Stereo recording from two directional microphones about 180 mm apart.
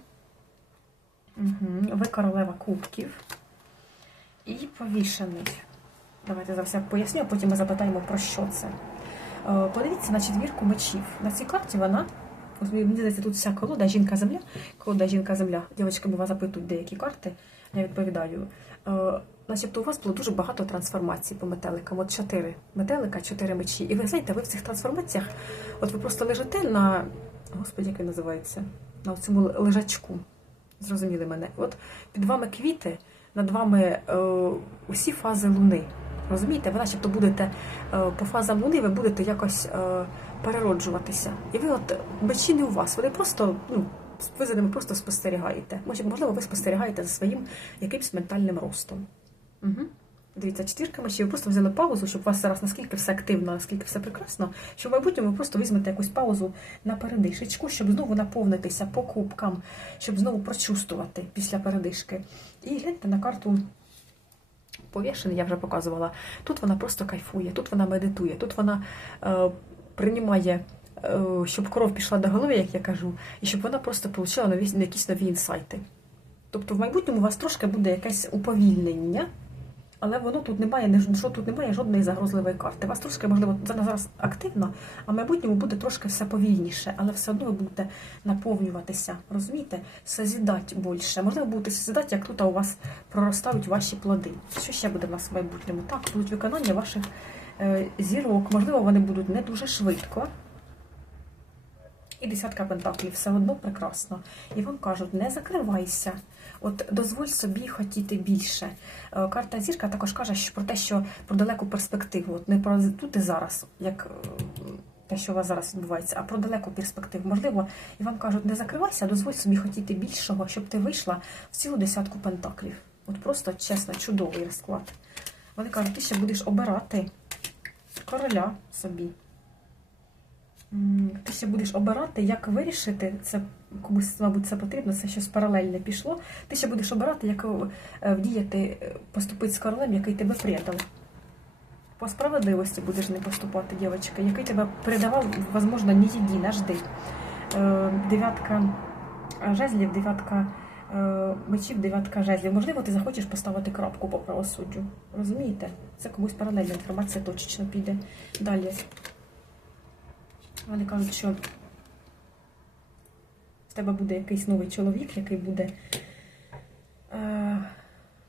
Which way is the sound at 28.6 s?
20° left (ahead or behind).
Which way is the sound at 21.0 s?
15° left (ahead or behind).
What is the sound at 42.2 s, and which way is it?
Speech, 15° left (ahead or behind).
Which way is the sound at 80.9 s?
15° left (ahead or behind).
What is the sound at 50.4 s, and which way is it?
Speech, 15° left (ahead or behind).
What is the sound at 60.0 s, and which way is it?
Speech, 15° left (ahead or behind).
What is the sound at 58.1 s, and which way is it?
Speech, 15° left (ahead or behind).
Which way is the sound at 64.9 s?
10° left (ahead or behind).